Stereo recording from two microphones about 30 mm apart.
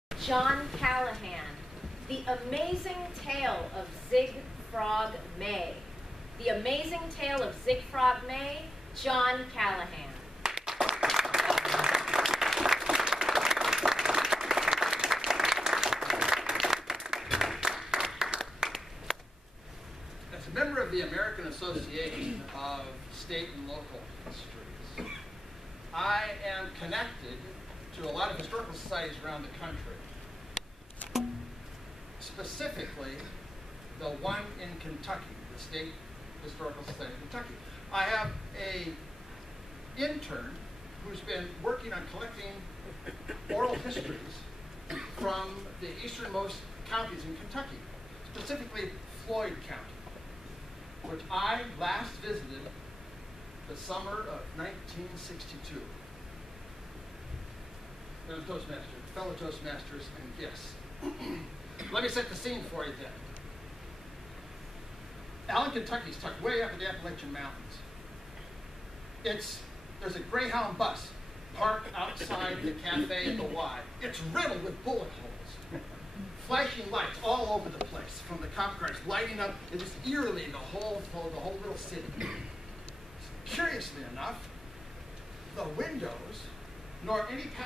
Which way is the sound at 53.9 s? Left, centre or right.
Centre.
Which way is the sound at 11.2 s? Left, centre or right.
Centre.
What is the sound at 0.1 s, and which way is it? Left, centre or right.
A woman's voice, centre.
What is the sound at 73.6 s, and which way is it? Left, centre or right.
Speech, centre.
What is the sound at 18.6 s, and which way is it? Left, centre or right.
Clapping, right.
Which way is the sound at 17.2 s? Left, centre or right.
Centre.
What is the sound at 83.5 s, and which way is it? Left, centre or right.
Speech, centre.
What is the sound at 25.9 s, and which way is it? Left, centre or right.
A man's voice, centre.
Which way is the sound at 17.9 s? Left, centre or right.
Right.